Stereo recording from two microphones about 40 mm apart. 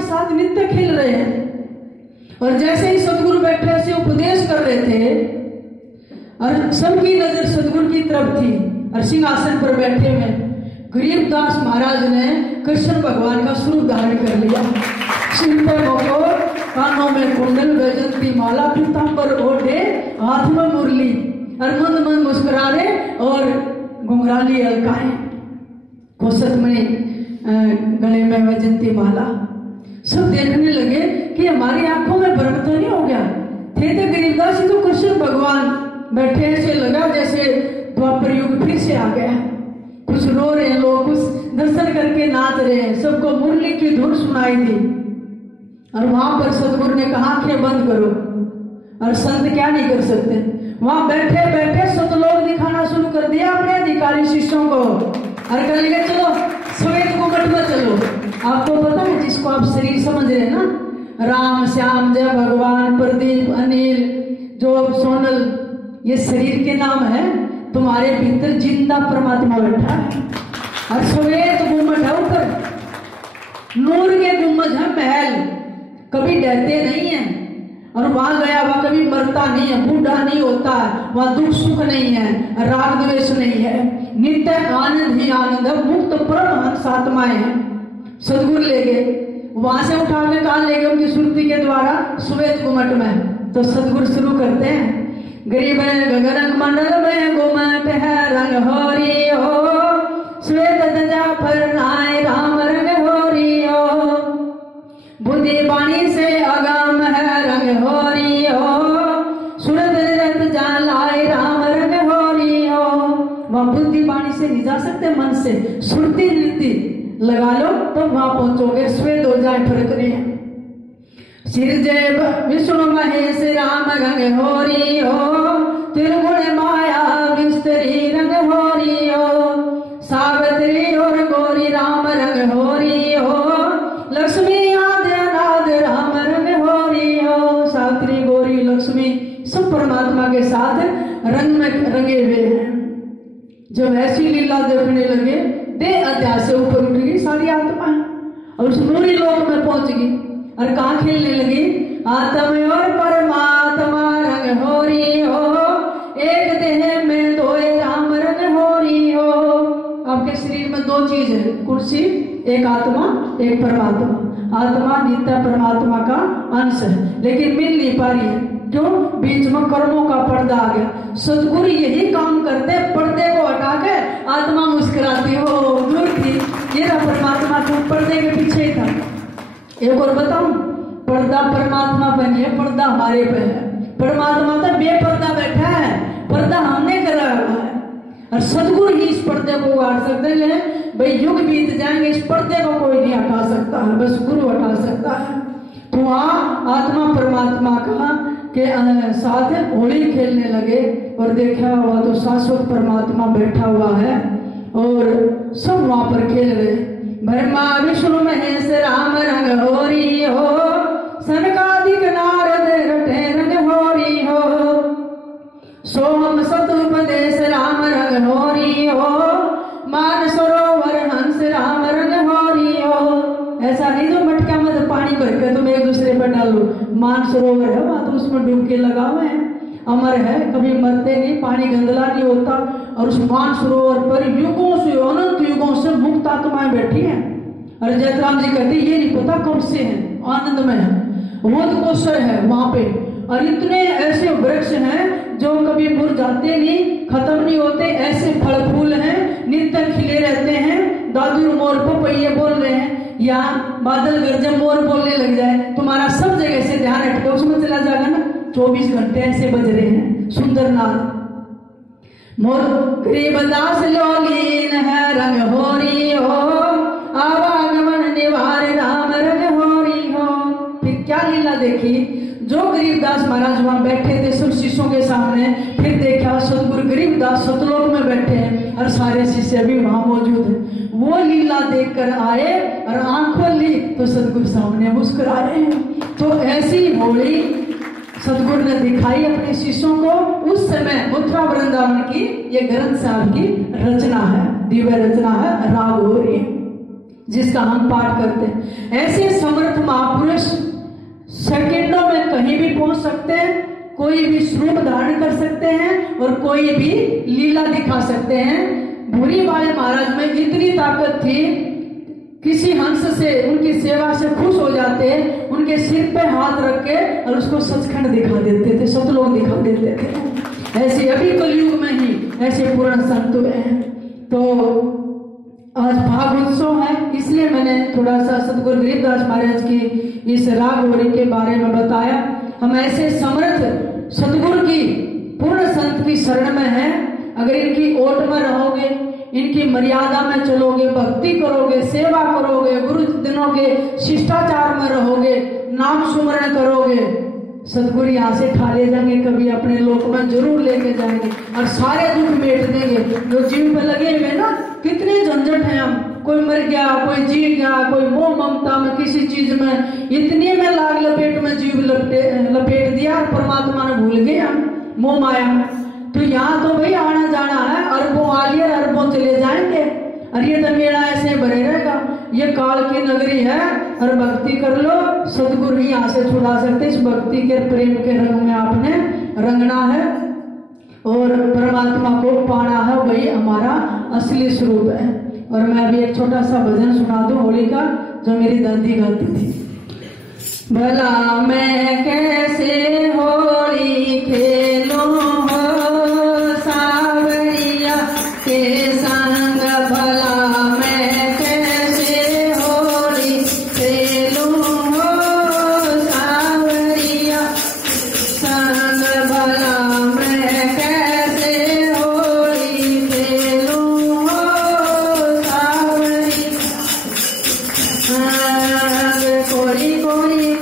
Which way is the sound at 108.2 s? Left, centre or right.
Right.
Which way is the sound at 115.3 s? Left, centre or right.
Right.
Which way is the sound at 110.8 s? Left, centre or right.
Centre.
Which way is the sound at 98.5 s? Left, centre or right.
Centre.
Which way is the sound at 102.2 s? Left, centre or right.
Centre.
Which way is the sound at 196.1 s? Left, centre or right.
Centre.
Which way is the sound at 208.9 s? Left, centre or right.
Centre.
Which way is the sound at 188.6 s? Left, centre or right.
Centre.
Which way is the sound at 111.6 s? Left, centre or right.
Centre.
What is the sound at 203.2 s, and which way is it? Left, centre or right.
A woman's voice, centre.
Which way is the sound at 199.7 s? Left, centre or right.
Centre.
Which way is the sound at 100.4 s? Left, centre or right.
Right.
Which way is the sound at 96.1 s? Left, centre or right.
Centre.